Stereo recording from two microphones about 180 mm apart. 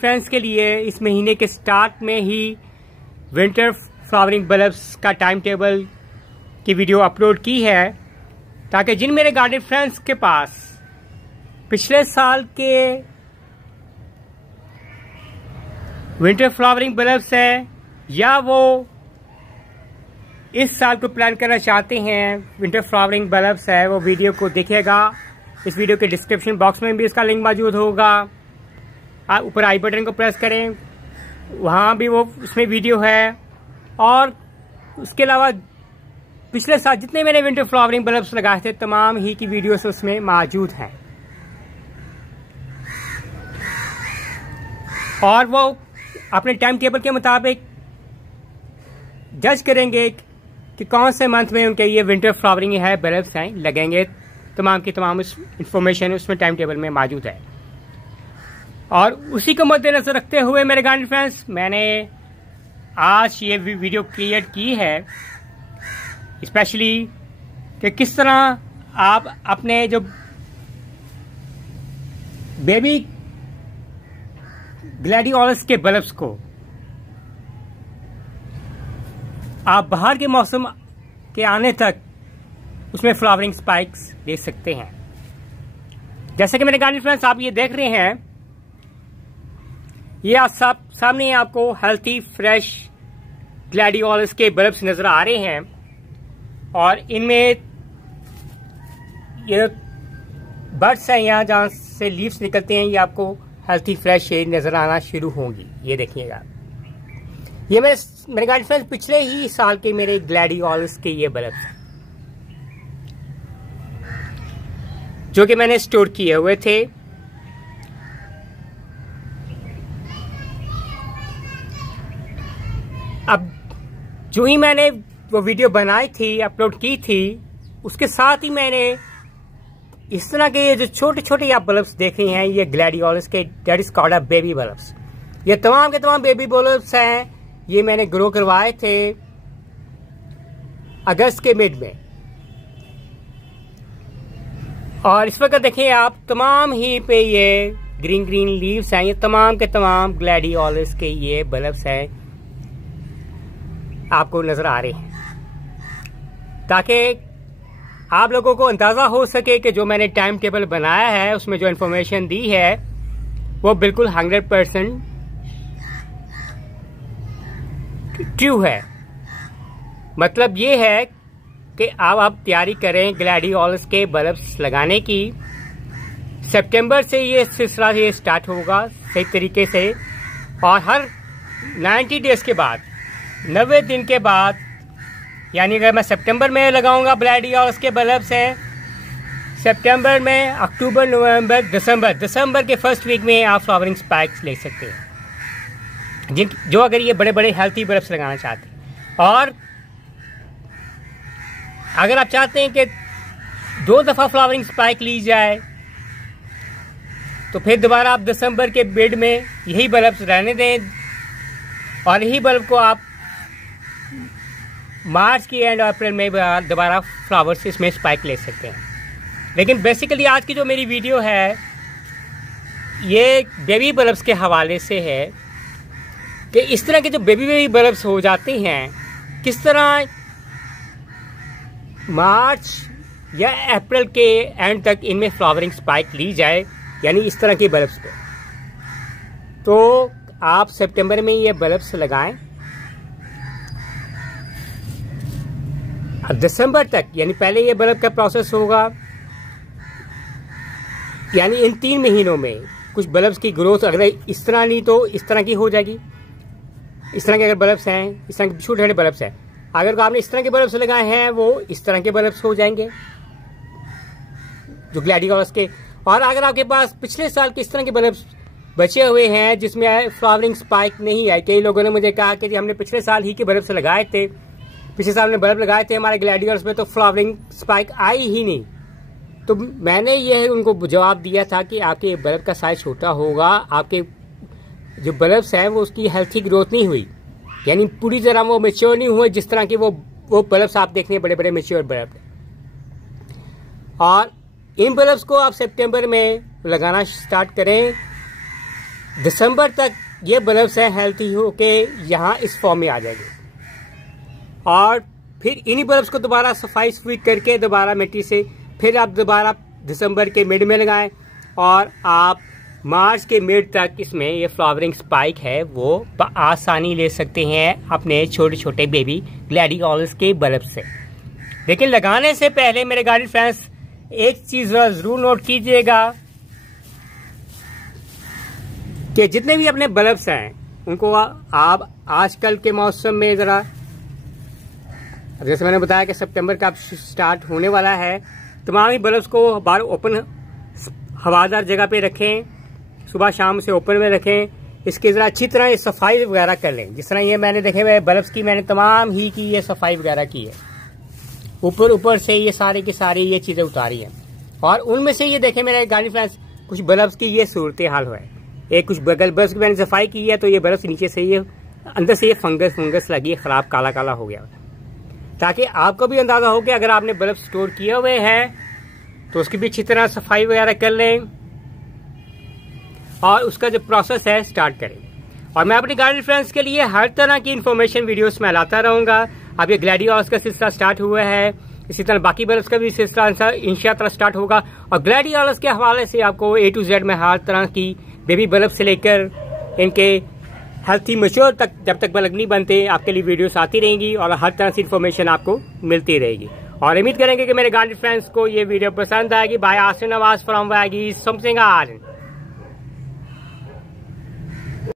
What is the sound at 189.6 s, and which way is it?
Speech, 10° right (ahead or behind).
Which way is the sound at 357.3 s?
15° left (ahead or behind).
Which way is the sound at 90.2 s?
10° left (ahead or behind).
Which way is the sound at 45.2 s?
5° left (ahead or behind).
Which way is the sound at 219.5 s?
5° right (ahead or behind).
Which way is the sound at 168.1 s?
10° left (ahead or behind).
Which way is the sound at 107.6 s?
20° left (ahead or behind).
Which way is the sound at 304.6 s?
15° left (ahead or behind).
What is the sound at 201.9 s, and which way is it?
Speech, centre (ahead or behind).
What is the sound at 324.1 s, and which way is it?
Speech, 15° left (ahead or behind).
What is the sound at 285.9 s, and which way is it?
Speech, 20° left (ahead or behind).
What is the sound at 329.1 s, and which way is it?
Speech, 20° left (ahead or behind).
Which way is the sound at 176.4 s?
10° left (ahead or behind).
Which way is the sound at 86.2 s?
10° left (ahead or behind).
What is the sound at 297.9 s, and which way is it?
Crow, 40° right (ahead or behind).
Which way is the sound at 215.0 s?
10° left (ahead or behind).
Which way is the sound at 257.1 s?
20° left (ahead or behind).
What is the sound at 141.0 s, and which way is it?
Speech, 15° left (ahead or behind).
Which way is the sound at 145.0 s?
10° left (ahead or behind).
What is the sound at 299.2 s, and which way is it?
Speech, 25° left (ahead or behind).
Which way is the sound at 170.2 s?
10° left (ahead or behind).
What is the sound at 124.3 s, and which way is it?
Speech, 10° left (ahead or behind).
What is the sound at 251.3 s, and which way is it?
Speech, 20° left (ahead or behind).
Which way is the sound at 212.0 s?
5° left (ahead or behind).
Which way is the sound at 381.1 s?
10° left (ahead or behind).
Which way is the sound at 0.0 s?
10° left (ahead or behind).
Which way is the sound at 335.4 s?
20° left (ahead or behind).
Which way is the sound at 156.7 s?
10° left (ahead or behind).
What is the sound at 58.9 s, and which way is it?
Speech, 5° left (ahead or behind).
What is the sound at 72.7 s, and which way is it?
Speech, 20° left (ahead or behind).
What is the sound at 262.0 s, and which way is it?
Speech, 20° left (ahead or behind).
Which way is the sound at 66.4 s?
5° left (ahead or behind).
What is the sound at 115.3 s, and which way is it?
Speech, centre (ahead or behind).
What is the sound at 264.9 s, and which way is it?
Speech, 20° left (ahead or behind).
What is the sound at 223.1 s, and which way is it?
A man's voice, centre (ahead or behind).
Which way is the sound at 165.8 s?
45° right (ahead or behind).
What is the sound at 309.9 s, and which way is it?
Speech, 20° left (ahead or behind).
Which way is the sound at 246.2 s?
15° left (ahead or behind).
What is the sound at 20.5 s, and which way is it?
A woman's voice, 10° left (ahead or behind).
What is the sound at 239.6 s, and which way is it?
Speech, 15° left (ahead or behind).